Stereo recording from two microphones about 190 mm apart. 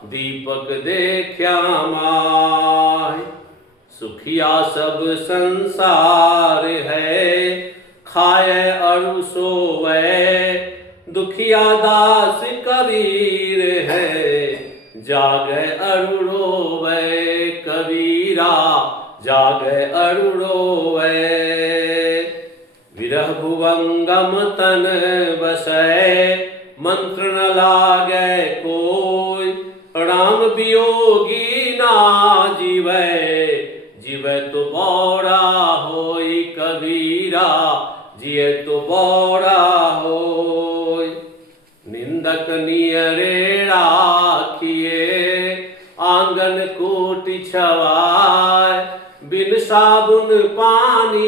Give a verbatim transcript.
दीपक देख्या माय, सुखिया सब संसार है, खाए अरु सोवे, दुखिया दास कबीर है, जागे अरु रोवे, कबीरा जागे अरु रोवे। विरह भुवंगम तन बसै, मंत्र न लागे कोई, राम वियोगी ना जीवै, जीवै तो बौरा होई, कबीरा जिये तो बौरा होई। निंदक नियरे राखिए, आंगन कोटि छवाय, बिन साबुन पानी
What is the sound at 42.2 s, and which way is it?
Mantra, 15° left (ahead or behind).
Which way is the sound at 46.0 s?
15° left (ahead or behind).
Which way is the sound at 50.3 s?
15° left (ahead or behind).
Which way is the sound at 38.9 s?
15° left (ahead or behind).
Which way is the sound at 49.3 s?
15° left (ahead or behind).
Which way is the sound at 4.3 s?
15° left (ahead or behind).